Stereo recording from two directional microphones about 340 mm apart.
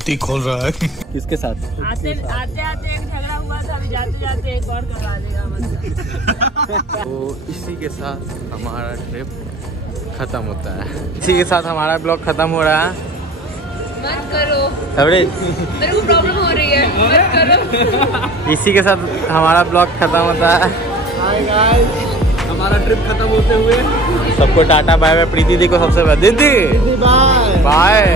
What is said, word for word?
खोल रहा है किसके साथ? आते आते आते एक झगड़ा हुआ था, अभी जाते जाते एक और करवा देगा मतलब। तो इसी के साथ हमारा ट्रिप खत्म होता है, इसी के साथ हमारा ब्लॉग खत्म हो रहा है। मत करो मेरे को प्रॉब्लम हो रही है, मत करो। इसी के साथ हमारा ब्लॉग खत्म होता है। हाय गाइस, हमारा ट्रिप खत्म होते हुए सबको टाटा बाय बाय। प्रीति दी को सबसे बाय, दीदी बाय बाय।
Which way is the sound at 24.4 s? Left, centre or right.
Centre.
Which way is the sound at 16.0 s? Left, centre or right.
Left.